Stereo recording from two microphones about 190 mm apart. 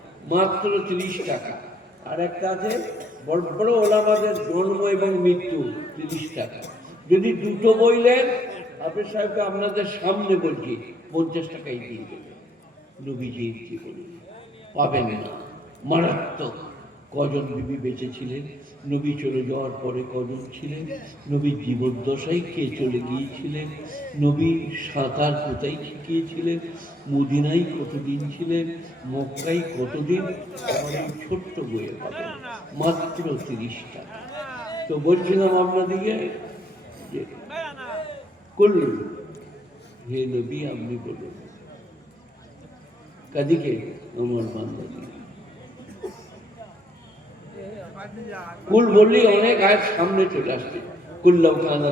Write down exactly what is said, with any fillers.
মাত্র তিরিশ টাকা। আর একটা আছে বড় বড় ওলামাদের জন্ম এবং মৃত্যু, তিরিশ টাকা। যদি দুটো বই নেন হাফেজ সাহেবকে আপনাদের সামনে বলছি পঞ্চাশ টাকাই দিয়ে দেবে। নবীজির জীবনী পাবেন না, মারাত্মক। কজন বিবি বেঁচে ছিলেন, নবী চলে যাওয়ার পরে কজন ছিলেন, নবীর জীবদ্দশায় কে চলে গিয়েছিলেন, নবী সাঁতার কোথায় শিখিয়েছিলেন, মদিনায় কতদিন ছিলেন, মক্কায় কতদিন, আমার এই ছোট্ট বইয়ে পাবেন মাত্র তিরিশ টাকা। তো বলছিলাম আপনাদিকে যে কুল হে নবী আপনি বলুন কাদিকে আমার বান্দা দিয়ে কুল বললেই অনেক আয়াত সামনে চলে আসছে। কুল্লাউ কানা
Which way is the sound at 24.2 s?
45° right (ahead or behind).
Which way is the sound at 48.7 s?
45° right (ahead or behind).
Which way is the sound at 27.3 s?
45° right (ahead or behind).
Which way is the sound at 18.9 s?
50° right (ahead or behind).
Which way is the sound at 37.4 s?
Centre (ahead or behind).